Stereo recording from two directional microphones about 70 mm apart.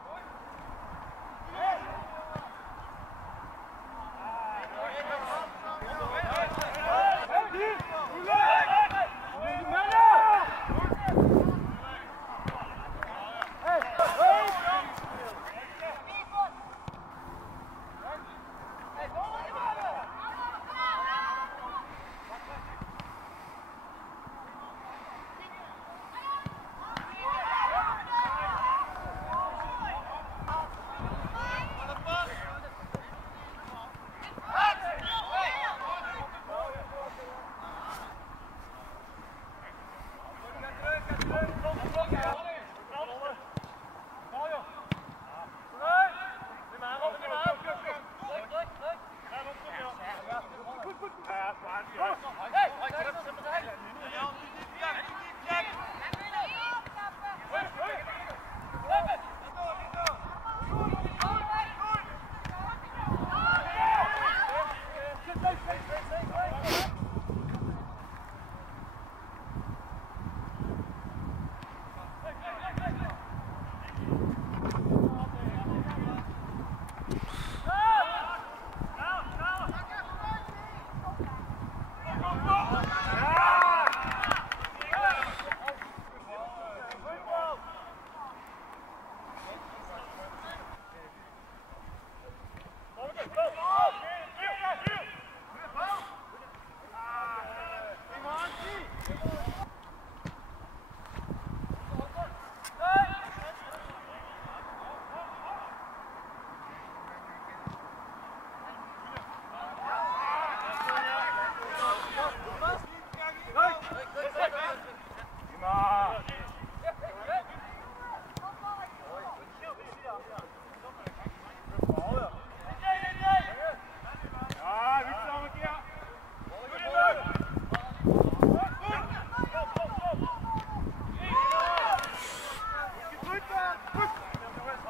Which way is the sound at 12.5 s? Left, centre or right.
Centre.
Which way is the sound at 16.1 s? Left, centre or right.
Right.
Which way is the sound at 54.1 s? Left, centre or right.
Centre.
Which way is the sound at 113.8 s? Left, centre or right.
Centre.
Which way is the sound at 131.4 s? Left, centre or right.
Left.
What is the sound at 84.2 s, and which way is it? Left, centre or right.
Run, left.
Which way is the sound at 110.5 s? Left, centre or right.
Left.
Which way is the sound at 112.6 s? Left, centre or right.
Left.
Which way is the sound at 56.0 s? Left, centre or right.
Centre.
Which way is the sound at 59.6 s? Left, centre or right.
Right.